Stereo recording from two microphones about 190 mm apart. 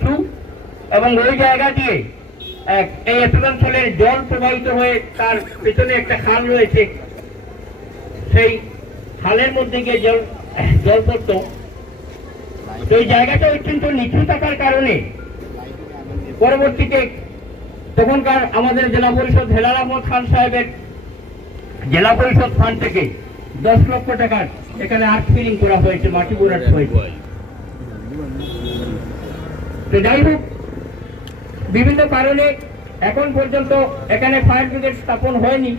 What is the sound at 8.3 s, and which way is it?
A man's voice, 45° left (ahead or behind).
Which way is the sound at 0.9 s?
35° left (ahead or behind).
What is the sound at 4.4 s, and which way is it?
A man's voice, 50° left (ahead or behind).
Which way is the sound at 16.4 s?
55° left (ahead or behind).